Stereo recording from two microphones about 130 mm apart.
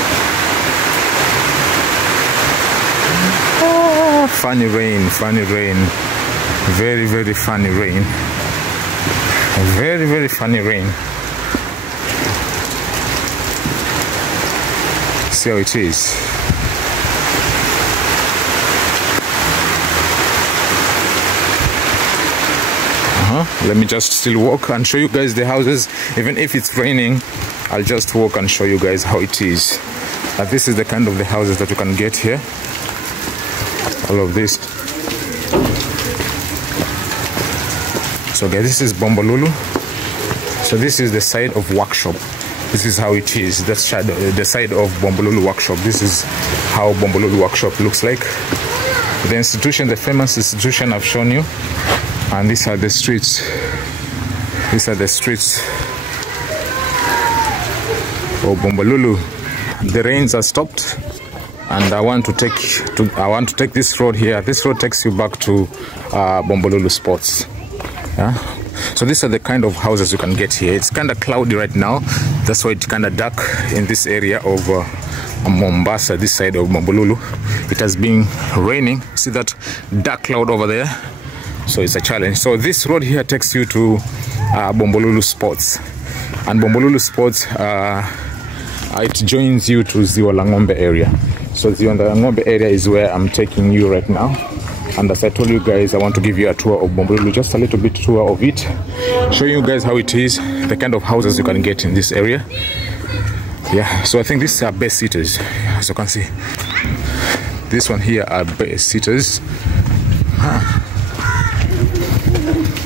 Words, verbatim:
Oh, funny rain, funny rain. Very, very funny rain. Very, very funny rain. See how it is. Uh-huh. Let me just still walk and show you guys the houses. Even if it's raining, I'll just walk and show you guys how it is. Uh, this is the kind of the houses that you can get here. All of this. So guys, this is Bombolulu. So this is the side of workshop. This is how it is. That's shadow, the side of Bombolulu workshop. This is how Bombolulu workshop looks like. The institution, the famous institution I've shown you. And these are the streets. These are the streets of Bombolulu. The rains are stopped, and I want to take to I want to take this road here. This road takes you back to uh, Bombolulu spots. Yeah. So these are the kind of houses you can get here. It's kind of cloudy right now. That's why it's kind of dark in this area of uh, Mombasa, this side of Bombolulu. It has been raining. See that dark cloud over there? So it's a challenge. So this road here takes you to uh, Bombolulu spots. And Bombolulu spots, uh, it joins you to Ziwa la Ng'ombe area. So Ziwa la Ng'ombe area is where I'm taking you right now. And as I told you guys, I want to give you a tour of Bombolulu, just a little bit tour of it, showing you guys how it is, the kind of houses you can get in this area. Yeah, so I think these are best sitters, as you can see. This one here are best sitters. Huh.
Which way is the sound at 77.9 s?
35° left (ahead or behind).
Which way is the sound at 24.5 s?
20° left (ahead or behind).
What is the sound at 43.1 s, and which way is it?
Speech, 30° left (ahead or behind).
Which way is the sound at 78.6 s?
10° left (ahead or behind).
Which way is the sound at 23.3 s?
40° left (ahead or behind).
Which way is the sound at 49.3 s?
25° left (ahead or behind).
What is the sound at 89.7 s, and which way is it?
Speech, 15° left (ahead or behind).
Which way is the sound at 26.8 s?
15° left (ahead or behind).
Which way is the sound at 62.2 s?
25° left (ahead or behind).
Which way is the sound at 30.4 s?
10° left (ahead or behind).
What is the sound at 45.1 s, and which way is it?
Speech, 10° left (ahead or behind).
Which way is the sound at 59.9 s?
20° left (ahead or behind).